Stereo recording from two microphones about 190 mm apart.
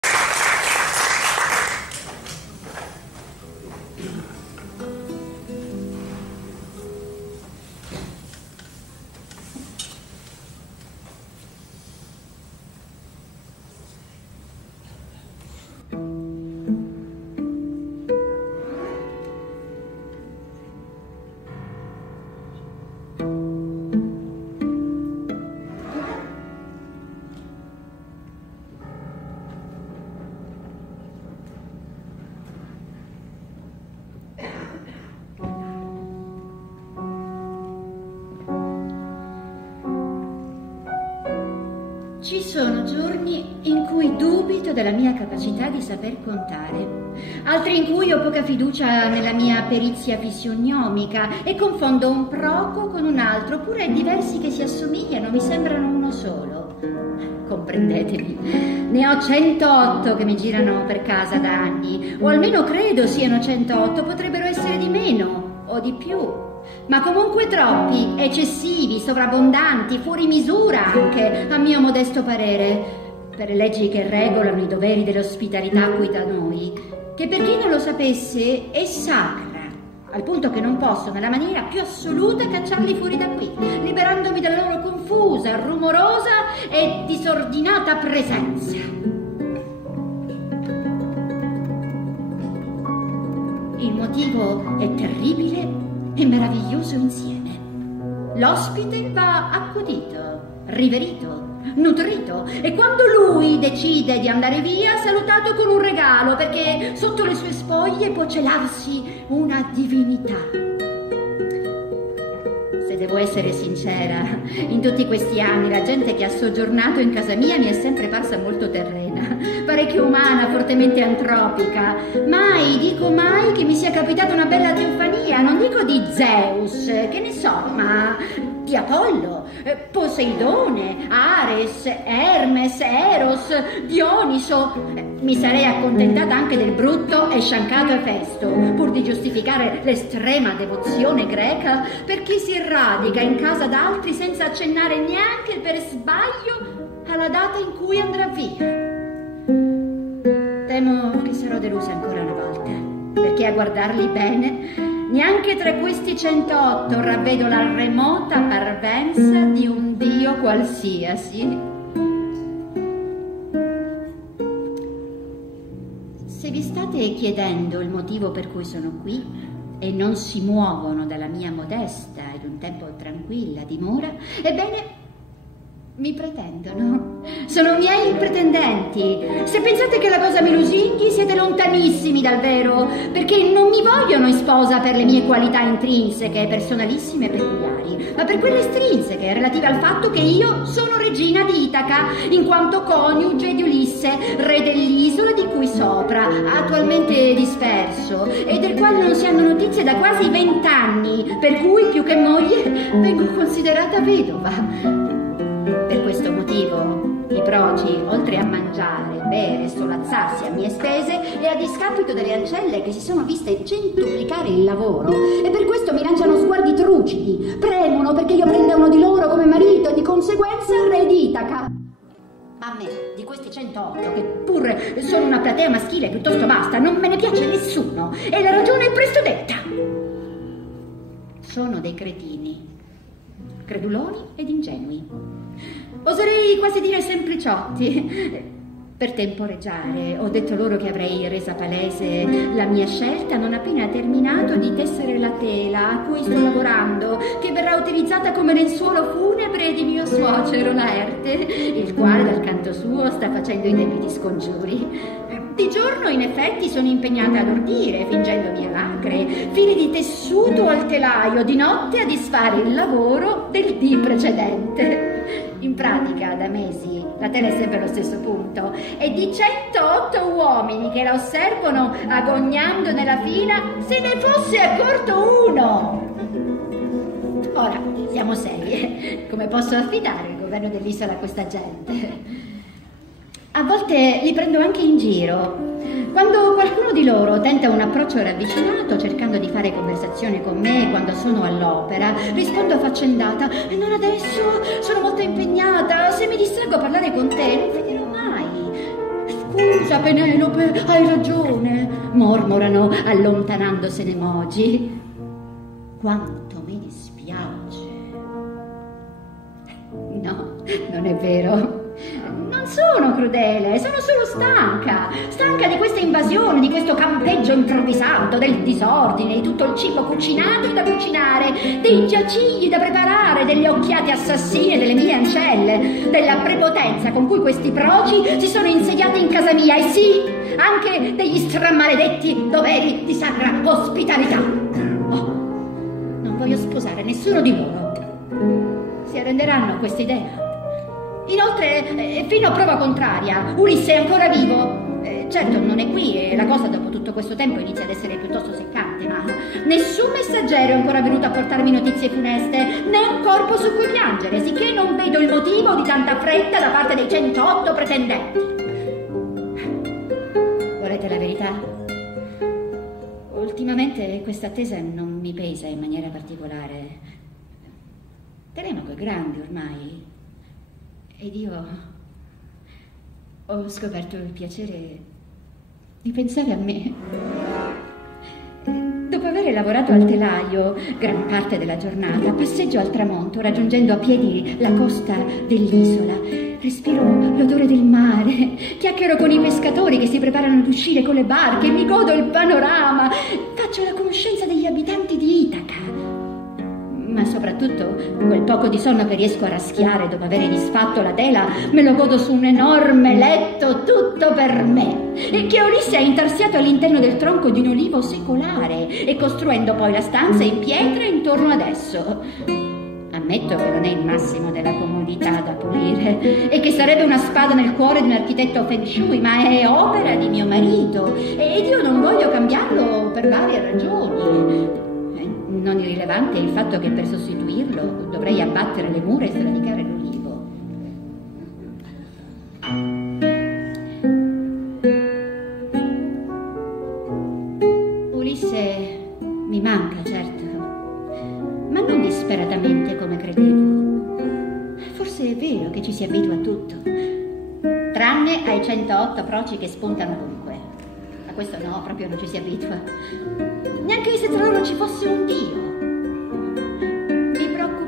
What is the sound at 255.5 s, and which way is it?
A woman's voice, 55° left (ahead or behind).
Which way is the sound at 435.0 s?
60° left (ahead or behind).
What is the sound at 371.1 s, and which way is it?
Speech, 55° left (ahead or behind).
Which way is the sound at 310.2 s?
60° left (ahead or behind).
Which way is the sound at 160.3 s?
55° left (ahead or behind).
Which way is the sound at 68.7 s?
60° left (ahead or behind).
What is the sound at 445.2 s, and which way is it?
Speech, 60° left (ahead or behind).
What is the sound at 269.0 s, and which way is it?
A woman's voice, 55° left (ahead or behind).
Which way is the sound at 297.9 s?
55° left (ahead or behind).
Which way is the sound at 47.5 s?
60° left (ahead or behind).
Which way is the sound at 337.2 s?
60° left (ahead or behind).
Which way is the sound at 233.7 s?
60° left (ahead or behind).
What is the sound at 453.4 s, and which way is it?
Music, 60° left (ahead or behind).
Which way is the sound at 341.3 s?
60° left (ahead or behind).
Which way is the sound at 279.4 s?
55° left (ahead or behind).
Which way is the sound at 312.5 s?
60° left (ahead or behind).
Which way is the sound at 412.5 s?
60° left (ahead or behind).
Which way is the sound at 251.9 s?
60° left (ahead or behind).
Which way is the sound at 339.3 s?
60° left (ahead or behind).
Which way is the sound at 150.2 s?
60° left (ahead or behind).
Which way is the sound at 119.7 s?
60° left (ahead or behind).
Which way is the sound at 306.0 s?
55° left (ahead or behind).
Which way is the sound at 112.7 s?
60° left (ahead or behind).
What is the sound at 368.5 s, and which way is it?
Speech, 60° left (ahead or behind).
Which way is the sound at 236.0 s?
60° left (ahead or behind).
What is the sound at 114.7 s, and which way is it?
A woman's voice, 60° left (ahead or behind).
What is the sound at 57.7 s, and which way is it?
Speech, 60° left (ahead or behind).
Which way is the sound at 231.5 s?
55° left (ahead or behind).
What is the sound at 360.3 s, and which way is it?
Harp, 60° left (ahead or behind).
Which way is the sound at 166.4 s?
55° left (ahead or behind).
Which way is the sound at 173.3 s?
60° left (ahead or behind).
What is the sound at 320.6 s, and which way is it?
Music, 60° left (ahead or behind).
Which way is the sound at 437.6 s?
60° left (ahead or behind).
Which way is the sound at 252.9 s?
55° left (ahead or behind).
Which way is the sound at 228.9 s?
60° left (ahead or behind).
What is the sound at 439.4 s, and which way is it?
Speech, 60° left (ahead or behind).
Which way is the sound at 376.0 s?
60° left (ahead or behind).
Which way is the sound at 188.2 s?
55° left (ahead or behind).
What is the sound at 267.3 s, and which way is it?
A woman's voice, 55° left (ahead or behind).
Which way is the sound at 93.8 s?
60° left (ahead or behind).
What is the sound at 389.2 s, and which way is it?
A woman's voice, 60° left (ahead or behind).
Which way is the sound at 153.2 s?
60° left (ahead or behind).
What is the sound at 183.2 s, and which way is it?
A woman's voice, 60° left (ahead or behind).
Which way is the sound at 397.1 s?
60° left (ahead or behind).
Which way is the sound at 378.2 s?
60° left (ahead or behind).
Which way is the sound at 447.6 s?
60° left (ahead or behind).